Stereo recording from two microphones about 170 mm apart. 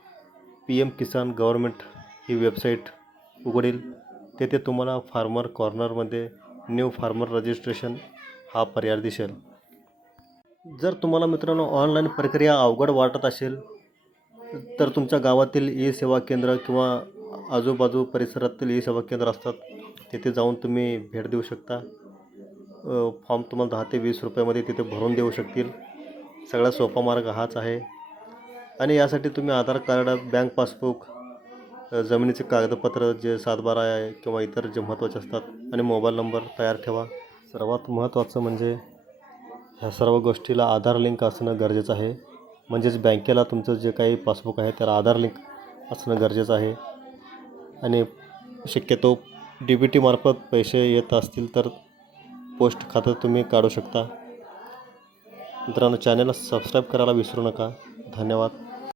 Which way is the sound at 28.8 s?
Centre (ahead or behind).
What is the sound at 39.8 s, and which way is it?
Speech, 30° right (ahead or behind).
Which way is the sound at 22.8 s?
5° left (ahead or behind).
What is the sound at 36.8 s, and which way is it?
Speech, 20° right (ahead or behind).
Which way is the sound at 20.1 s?
5° left (ahead or behind).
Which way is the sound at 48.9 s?
40° right (ahead or behind).